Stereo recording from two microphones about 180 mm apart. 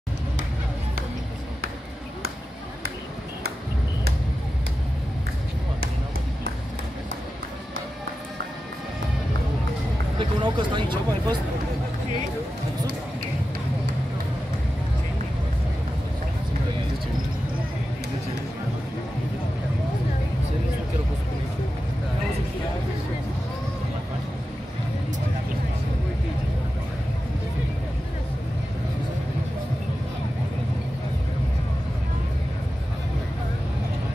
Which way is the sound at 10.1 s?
25° right (ahead or behind).